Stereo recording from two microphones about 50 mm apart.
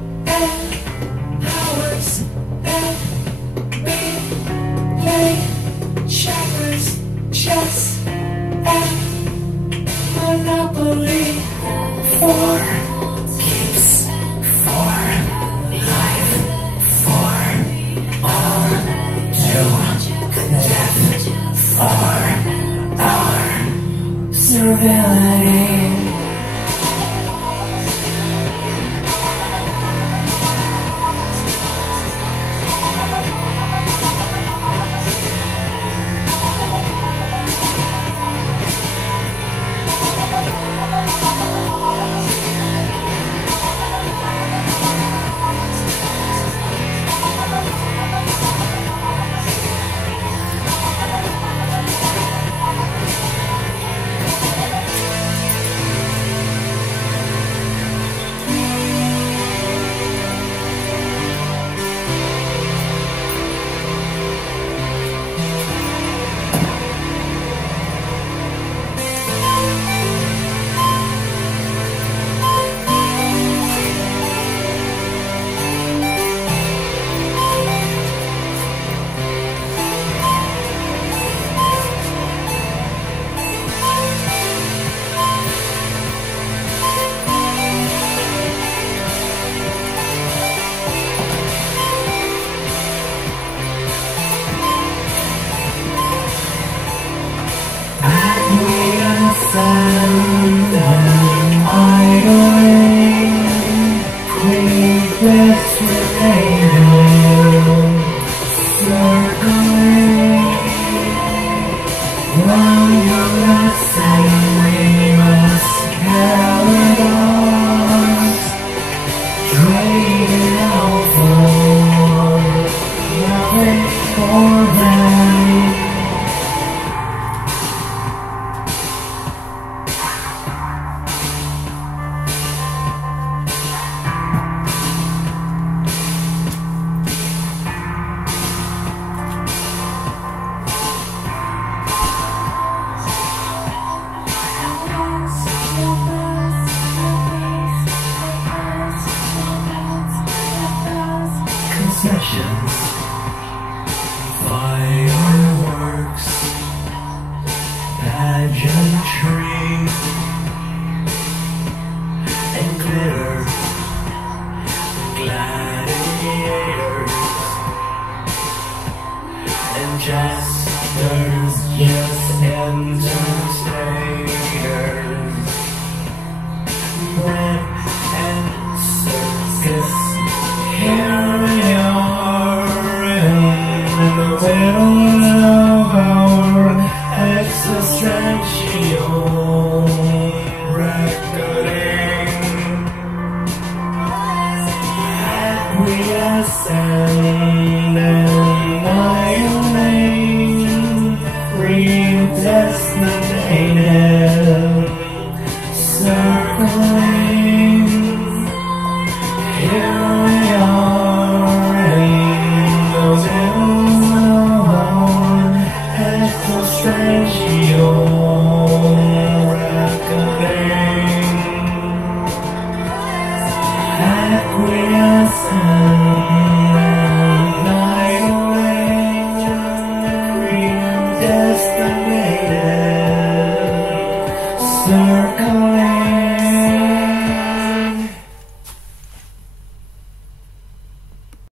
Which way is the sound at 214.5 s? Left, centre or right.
Centre.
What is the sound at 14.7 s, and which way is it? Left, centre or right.
Music, right.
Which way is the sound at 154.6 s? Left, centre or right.
Right.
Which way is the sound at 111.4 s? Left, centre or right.
Centre.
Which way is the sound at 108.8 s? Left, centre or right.
Right.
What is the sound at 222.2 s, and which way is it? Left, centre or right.
Music, right.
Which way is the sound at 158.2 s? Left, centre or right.
Right.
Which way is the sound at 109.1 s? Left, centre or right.
Centre.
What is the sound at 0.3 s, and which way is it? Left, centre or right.
Music, right.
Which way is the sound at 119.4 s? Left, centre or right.
Right.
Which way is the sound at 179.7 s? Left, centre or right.
Right.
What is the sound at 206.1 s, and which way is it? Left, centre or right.
Music, right.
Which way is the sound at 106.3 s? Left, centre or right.
Right.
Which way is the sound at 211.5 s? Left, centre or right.
Right.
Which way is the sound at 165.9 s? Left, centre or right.
Right.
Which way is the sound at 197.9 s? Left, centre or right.
Right.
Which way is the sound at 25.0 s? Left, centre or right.
Right.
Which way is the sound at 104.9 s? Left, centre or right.
Right.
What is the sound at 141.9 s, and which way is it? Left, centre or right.
Music, right.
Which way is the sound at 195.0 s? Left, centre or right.
Right.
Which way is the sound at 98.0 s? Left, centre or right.
Right.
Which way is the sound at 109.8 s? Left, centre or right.
Right.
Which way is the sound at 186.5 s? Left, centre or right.
Centre.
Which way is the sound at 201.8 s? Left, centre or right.
Right.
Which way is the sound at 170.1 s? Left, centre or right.
Right.